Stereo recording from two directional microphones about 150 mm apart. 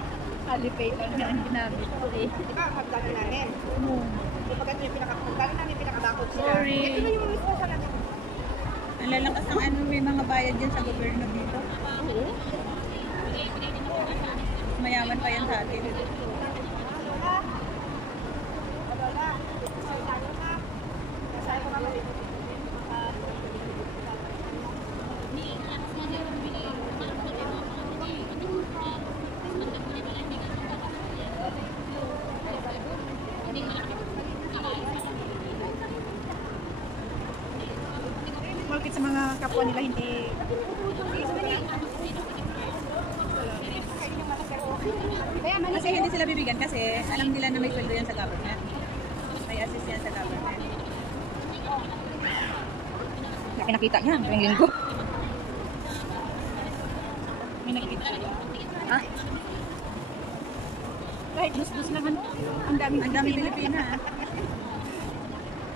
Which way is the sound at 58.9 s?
90° right.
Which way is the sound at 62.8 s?
15° right (ahead or behind).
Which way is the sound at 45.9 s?
15° right (ahead or behind).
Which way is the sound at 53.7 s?
90° right.